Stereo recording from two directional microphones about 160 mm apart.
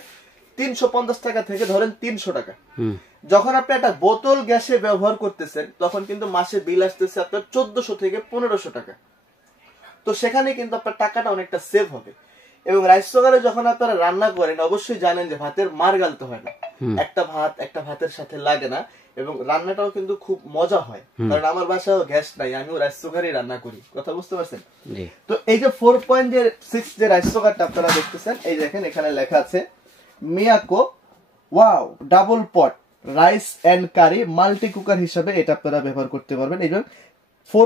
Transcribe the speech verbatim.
তিনশো পঞ্চাশ টাকা থেকে ধরেন তিনশো টাকা। যখন আপনি একটা বোতল গ্যাসে ব্যবহার করতেছেন তখন কিন্তু মাসে বিল আসতেছে আপনার চোদ্দশো থেকে পনেরোশো টাকা। তো সেখানে কিন্তু আপনার টাকাটা অনেকটা সেভ হবে। এবং রাইস কুকারে যখন আপনারা রান্না করেন অবশ্যই জানেন যে ভাতের মার গালতে হয় না, একটা ভাত একটা ভাতের সাথে লাগে না, এবং রান্নাটাও কিন্তু খুব মজা হয়। কারণ আমার বাসায় গ্যাস নাই, আমিও রাইস কুকারেই রান্না করি, কথা বুঝতে পারছেন? তো এই যে ফোর পয়েন্ট সিক্স যে রাইস কুকারটা আপনারা দেখতেছেন, এই দেখেন এখানে লেখা আছে Miyako wow double pot rice and curry multi cooker হিসাবে এটা আপনারা ব্যবহার করতে পারবেন। এই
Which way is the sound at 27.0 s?
25° left (ahead or behind).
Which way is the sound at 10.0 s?
15° left (ahead or behind).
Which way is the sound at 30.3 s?
30° left (ahead or behind).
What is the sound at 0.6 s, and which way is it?
Speech, 20° left (ahead or behind).